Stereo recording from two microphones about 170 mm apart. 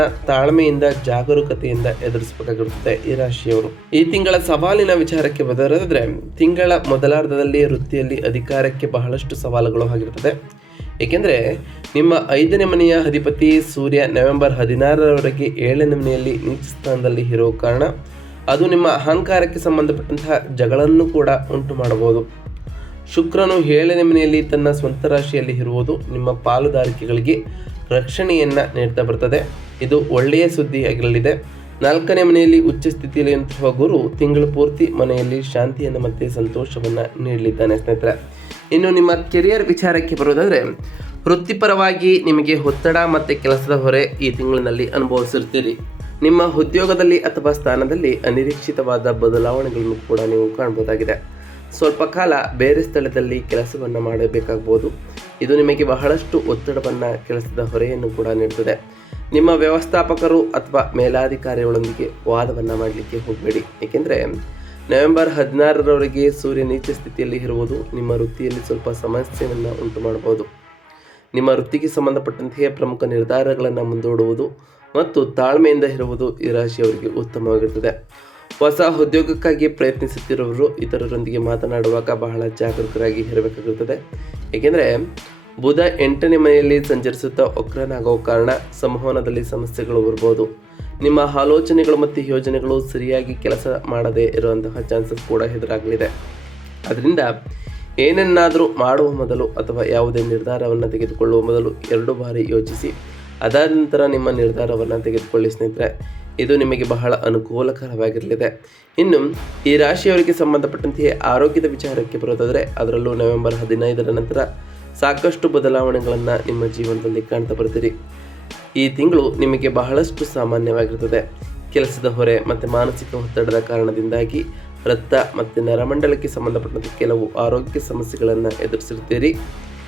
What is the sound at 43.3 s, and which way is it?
A man's voice, centre (ahead or behind).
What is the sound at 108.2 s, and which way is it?
Speech, centre (ahead or behind).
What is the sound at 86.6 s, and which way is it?
Speech, centre (ahead or behind).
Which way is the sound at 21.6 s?
Centre (ahead or behind).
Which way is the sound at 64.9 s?
Centre (ahead or behind).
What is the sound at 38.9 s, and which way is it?
Speech, 20° right (ahead or behind).